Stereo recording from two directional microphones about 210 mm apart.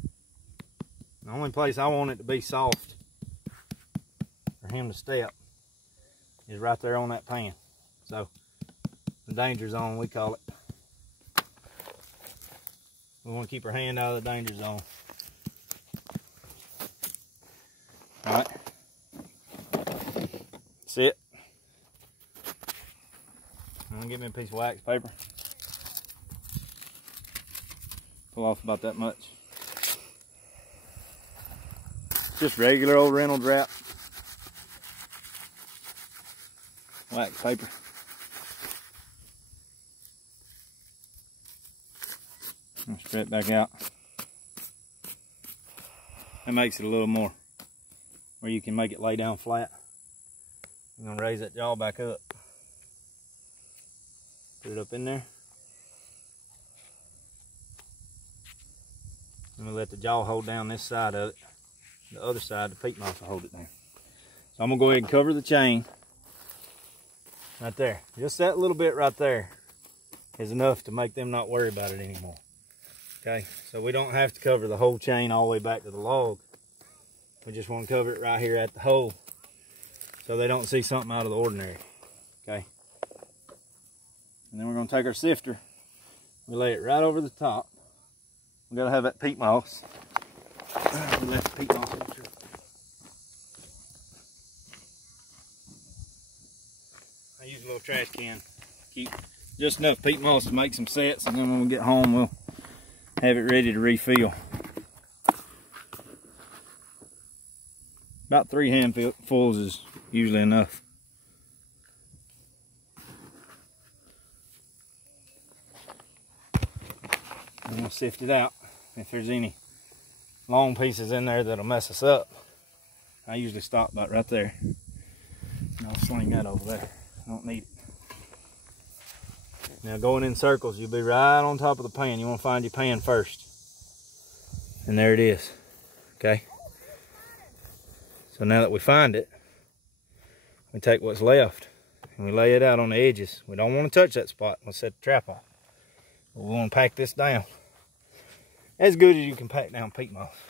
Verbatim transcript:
The only place I want it to be soft for him to step is right there on that pan. So the danger zone, we call it. We want to keep our hand out of the danger zone. All right. Sit. I'm gonna get me a piece of wax paper. Pull off about that much. Just regular old Reynolds wrap. Wax paper. And straight back out. That makes it a little more where you can make it lay down flat. I'm gonna raise that jaw back up. Put it up in there. I'm gonna let the jaw hold down this side of it. The other side, the peat moss will hold it down. So I'm gonna go ahead and cover the chain right there. Just that little bit right there is enough to make them not worry about it anymore. Okay, so we don't have to cover the whole chain all the way back to the log. We just want to cover it right here at the hole so they don't see something out of the ordinary. Okay, and then we're going to take our sifter. We lay it right over the top. We got to have that peat moss. We left the peat moss in the tree. I use a little trash can. Keep just enough peat moss to make some sets, and then when we get home, we'll have it ready to refill. About three handfuls is usually enough. I'm gonna sift it out. If there's any long pieces in there that'll mess us up, I usually stop about right there. And I'll sling that over there. I don't need it. Now going in circles, you'll be right on top of the pan. You want to find your pan first. And there it is. Okay. So now that we find it, we take what's left and we lay it out on the edges. We don't want to touch that spot. We'll set the trap off. We want to pack this down as good as you can pack down peat moss.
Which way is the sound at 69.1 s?
5° left (ahead or behind).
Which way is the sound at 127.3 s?
5° right (ahead or behind).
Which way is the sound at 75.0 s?
20° left (ahead or behind).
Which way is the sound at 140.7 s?
50° left (ahead or behind).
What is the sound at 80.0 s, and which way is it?
Speech, 40° right (ahead or behind).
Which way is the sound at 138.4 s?
50° left (ahead or behind).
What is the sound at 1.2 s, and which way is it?
Speech, 15° left (ahead or behind).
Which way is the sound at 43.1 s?
20° left (ahead or behind).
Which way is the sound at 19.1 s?
15° left (ahead or behind).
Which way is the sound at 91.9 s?
10° right (ahead or behind).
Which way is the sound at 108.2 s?
45° left (ahead or behind).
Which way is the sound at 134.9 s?
45° left (ahead or behind).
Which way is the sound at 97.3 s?
40° left (ahead or behind).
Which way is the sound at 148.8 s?
40° left (ahead or behind).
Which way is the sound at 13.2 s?
20° left (ahead or behind).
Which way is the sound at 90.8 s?
5° right (ahead or behind).